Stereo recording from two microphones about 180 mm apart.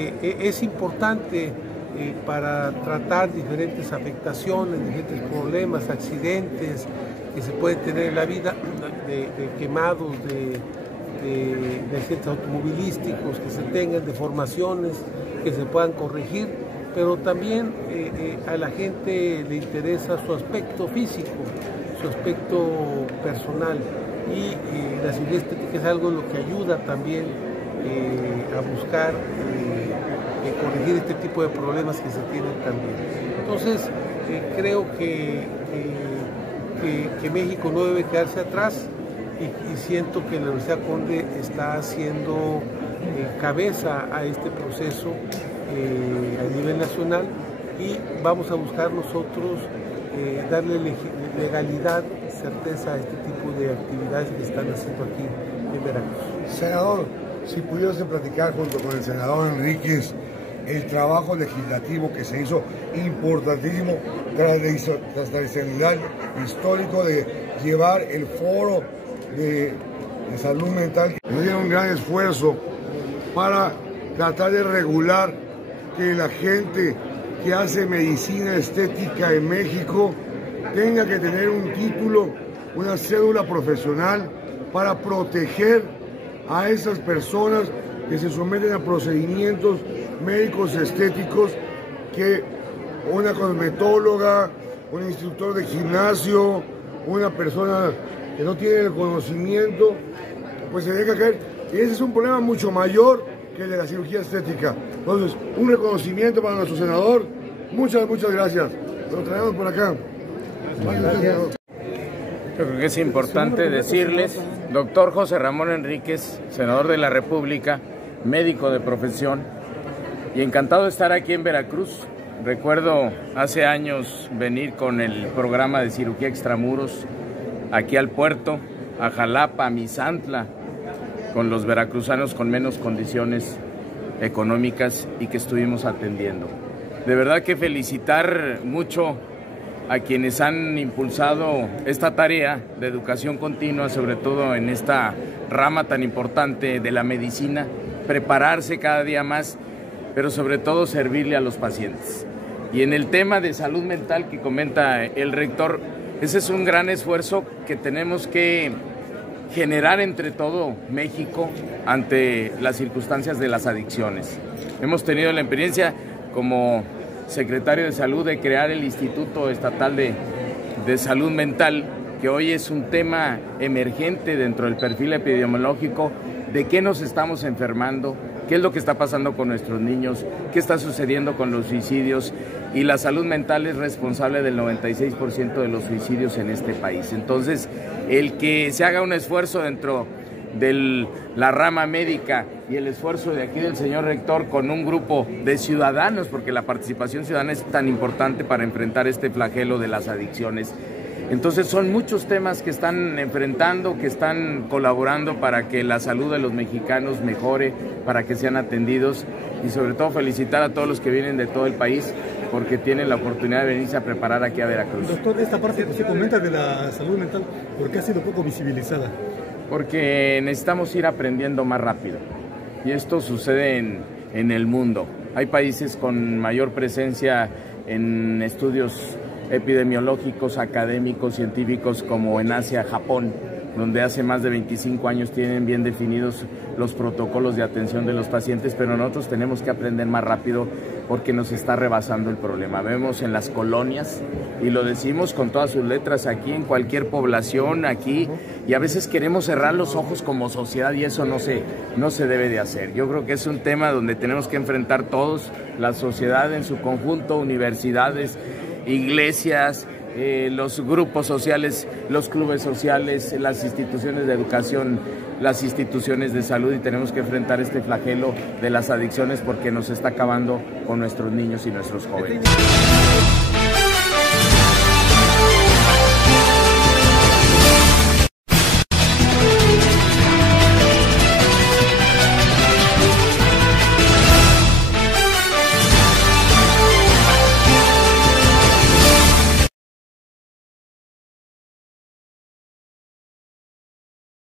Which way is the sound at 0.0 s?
5° left (ahead or behind).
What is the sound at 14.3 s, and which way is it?
Speech, 10° left (ahead or behind).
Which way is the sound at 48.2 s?
10° left (ahead or behind).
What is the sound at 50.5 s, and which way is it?
A man's voice, 10° left (ahead or behind).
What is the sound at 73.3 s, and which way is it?
Speech, 10° left (ahead or behind).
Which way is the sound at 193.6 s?
10° left (ahead or behind).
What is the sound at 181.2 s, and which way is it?
Speech, 10° left (ahead or behind).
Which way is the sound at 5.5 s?
5° left (ahead or behind).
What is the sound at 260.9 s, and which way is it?
Speech, centre (ahead or behind).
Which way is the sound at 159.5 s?
Centre (ahead or behind).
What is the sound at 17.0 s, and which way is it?
Speech, 10° left (ahead or behind).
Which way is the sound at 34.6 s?
5° left (ahead or behind).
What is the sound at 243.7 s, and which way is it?
A man's voice, 20° left (ahead or behind).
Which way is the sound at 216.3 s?
75° left (ahead or behind).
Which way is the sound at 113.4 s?
10° left (ahead or behind).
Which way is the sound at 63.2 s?
40° left (ahead or behind).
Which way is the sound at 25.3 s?
10° left (ahead or behind).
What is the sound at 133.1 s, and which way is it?
A man's voice, 10° left (ahead or behind).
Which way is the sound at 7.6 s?
Centre (ahead or behind).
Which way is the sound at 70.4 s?
30° left (ahead or behind).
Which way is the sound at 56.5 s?
25° left (ahead or behind).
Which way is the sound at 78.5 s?
15° left (ahead or behind).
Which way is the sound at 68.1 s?
30° left (ahead or behind).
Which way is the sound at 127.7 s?
5° right (ahead or behind).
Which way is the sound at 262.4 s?
15° left (ahead or behind).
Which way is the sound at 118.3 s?
20° left (ahead or behind).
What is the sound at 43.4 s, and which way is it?
Speech, 5° left (ahead or behind).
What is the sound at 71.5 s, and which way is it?
Speech, 10° left (ahead or behind).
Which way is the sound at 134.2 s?
Centre (ahead or behind).